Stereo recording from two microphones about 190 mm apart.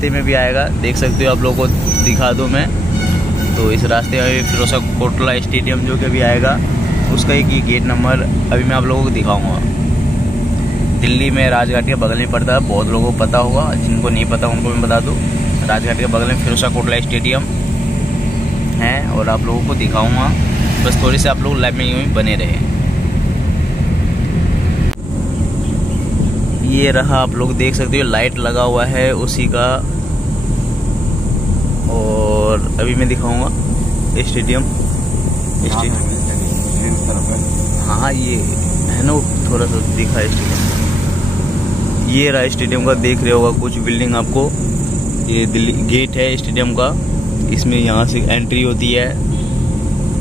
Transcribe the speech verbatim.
में भी आएगा, देख सकते हो, आप लोगों को दिखा दूँ मैं। तो इस रास्ते में भी फिरोजा कोटला स्टेडियम जो कि अभी आएगा, उसका एक ही गेट नंबर अभी मैं आप लोगों को दिखाऊंगा। दिल्ली में राजघाट के बगल में पड़ता है, बहुत लोगों को पता होगा, जिनको नहीं पता उनको मैं बता दूँ। राजघाट के बगल में फिरोजा कोटला स्टेडियम है और आप लोगों को दिखाऊंगा। बस थोड़ी से आप लोग लाइव में यूँ ही बने रहे। ये रहा, आप लोग देख सकते हो, लाइट लगा हुआ है उसी का। और अभी मैं दिखाऊंगा स्टेडियम। हाँ ये है ना, थोड़ा सा दिखा स्टेडियम। ये रहा स्टेडियम का, देख रहे होगा कुछ बिल्डिंग आपको। ये दिल्ली गेट है स्टेडियम का, इसमें यहाँ से एंट्री होती है।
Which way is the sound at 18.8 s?
10° left (ahead or behind).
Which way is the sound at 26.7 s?
10° left (ahead or behind).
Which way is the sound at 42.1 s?
10° left (ahead or behind).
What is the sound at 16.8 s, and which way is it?
Speech, 5° left (ahead or behind).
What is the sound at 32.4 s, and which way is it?
Speech, 10° left (ahead or behind).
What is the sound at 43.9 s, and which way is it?
Speech, 25° left (ahead or behind).